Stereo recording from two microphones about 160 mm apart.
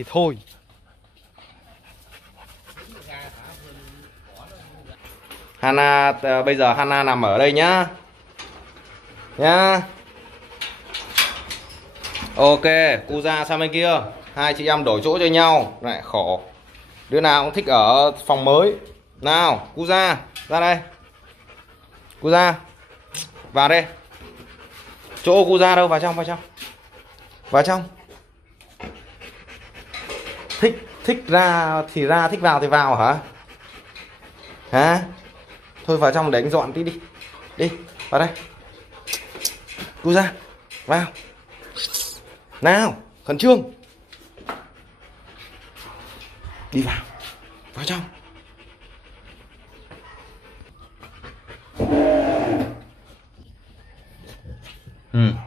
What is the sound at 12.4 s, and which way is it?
A man's voice, 15° right (ahead or behind).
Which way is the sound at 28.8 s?
10° left (ahead or behind).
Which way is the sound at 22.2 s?
5° right (ahead or behind).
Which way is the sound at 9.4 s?
15° right (ahead or behind).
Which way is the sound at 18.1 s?
15° left (ahead or behind).